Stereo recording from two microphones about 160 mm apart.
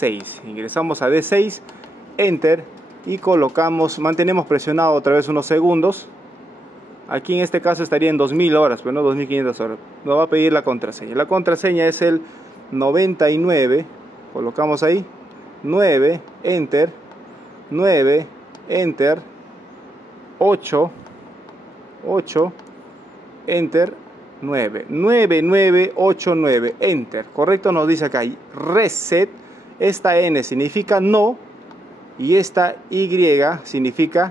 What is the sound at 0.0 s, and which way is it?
Speech, 10° right (ahead or behind).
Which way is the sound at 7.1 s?
15° right (ahead or behind).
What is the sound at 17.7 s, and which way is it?
Speech, 20° right (ahead or behind).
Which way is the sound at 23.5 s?
20° right (ahead or behind).